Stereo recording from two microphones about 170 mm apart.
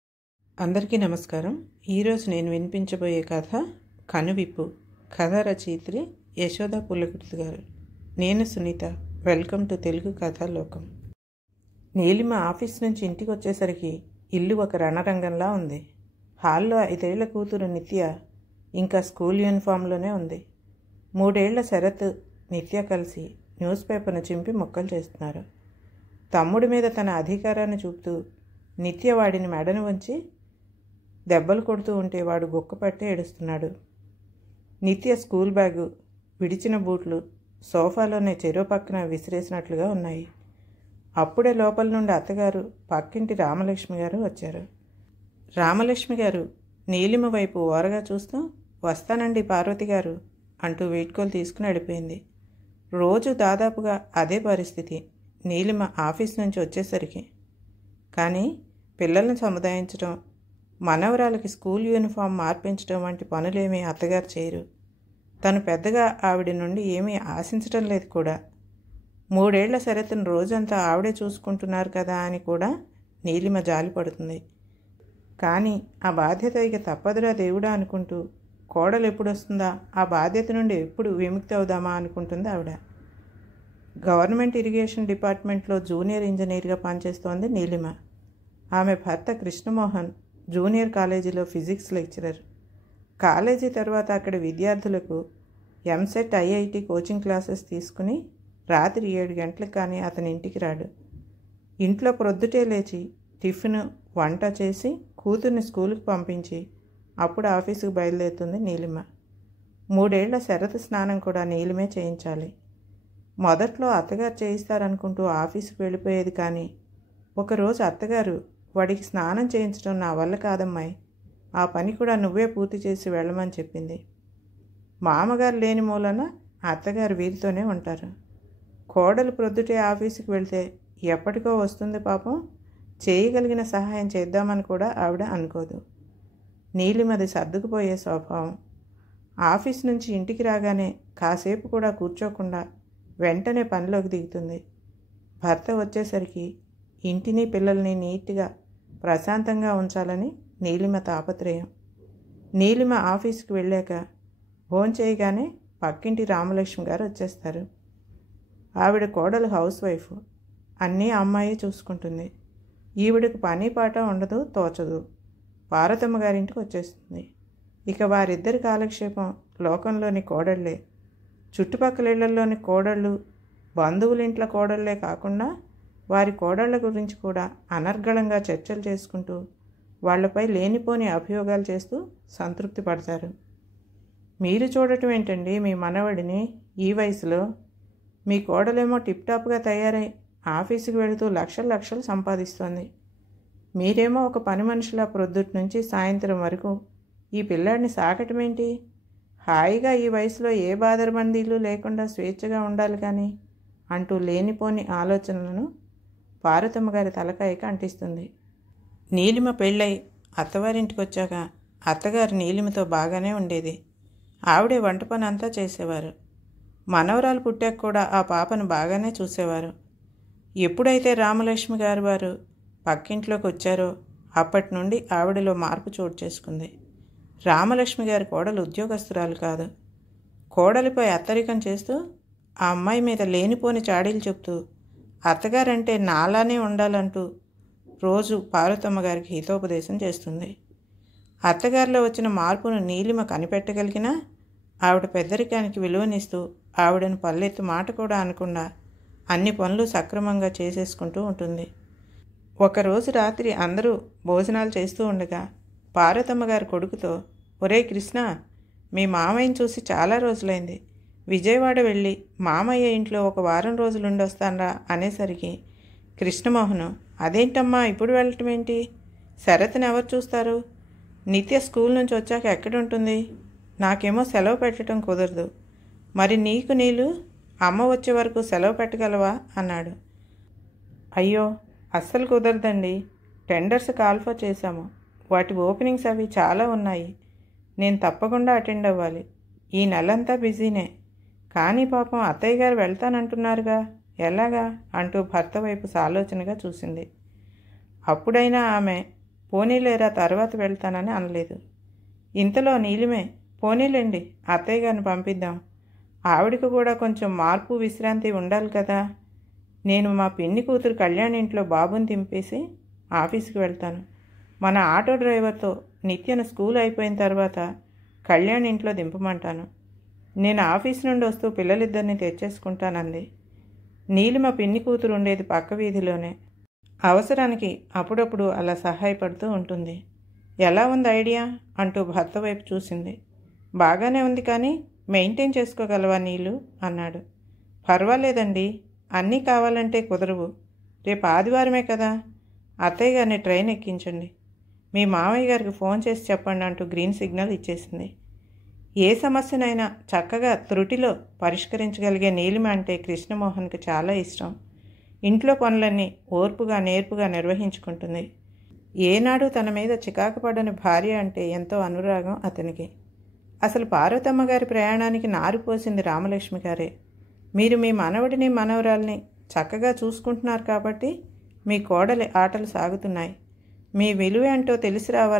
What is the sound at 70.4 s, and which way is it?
Speech, centre (ahead or behind).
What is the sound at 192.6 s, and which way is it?
Speech, 5° right (ahead or behind).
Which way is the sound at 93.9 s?
20° right (ahead or behind).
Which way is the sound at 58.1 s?
10° right (ahead or behind).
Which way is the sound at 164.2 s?
20° right (ahead or behind).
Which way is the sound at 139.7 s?
20° right (ahead or behind).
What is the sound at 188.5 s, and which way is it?
Speech, 15° right (ahead or behind).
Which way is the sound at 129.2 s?
20° right (ahead or behind).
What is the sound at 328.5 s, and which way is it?
A woman's voice, 15° right (ahead or behind).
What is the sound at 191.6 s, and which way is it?
Speech, 10° right (ahead or behind).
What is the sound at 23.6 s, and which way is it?
Speech, 20° right (ahead or behind).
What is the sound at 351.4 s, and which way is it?
A woman's voice, 15° right (ahead or behind).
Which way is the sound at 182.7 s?
5° right (ahead or behind).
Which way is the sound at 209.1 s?
Centre (ahead or behind).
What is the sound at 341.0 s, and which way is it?
A woman's voice, 15° right (ahead or behind).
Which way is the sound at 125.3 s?
20° right (ahead or behind).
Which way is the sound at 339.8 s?
Centre (ahead or behind).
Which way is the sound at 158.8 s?
15° right (ahead or behind).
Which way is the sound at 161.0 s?
20° right (ahead or behind).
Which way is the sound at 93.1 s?
15° right (ahead or behind).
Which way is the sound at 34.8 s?
20° right (ahead or behind).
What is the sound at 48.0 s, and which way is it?
Speech, 15° right (ahead or behind).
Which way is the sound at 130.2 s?
15° right (ahead or behind).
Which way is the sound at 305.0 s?
15° right (ahead or behind).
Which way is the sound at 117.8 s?
20° right (ahead or behind).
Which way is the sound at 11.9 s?
20° right (ahead or behind).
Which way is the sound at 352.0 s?
15° right (ahead or behind).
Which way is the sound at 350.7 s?
Centre (ahead or behind).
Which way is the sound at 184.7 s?
15° right (ahead or behind).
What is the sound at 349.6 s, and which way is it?
A woman's voice, 15° right (ahead or behind).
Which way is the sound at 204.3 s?
20° right (ahead or behind).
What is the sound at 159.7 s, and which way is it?
Speech, centre (ahead or behind).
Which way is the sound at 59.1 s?
15° right (ahead or behind).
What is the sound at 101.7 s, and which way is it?
A woman's voice, 20° right (ahead or behind).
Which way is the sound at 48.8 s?
Centre (ahead or behind).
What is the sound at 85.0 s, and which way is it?
A woman's voice, 20° right (ahead or behind).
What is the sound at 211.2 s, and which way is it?
Speech, centre (ahead or behind).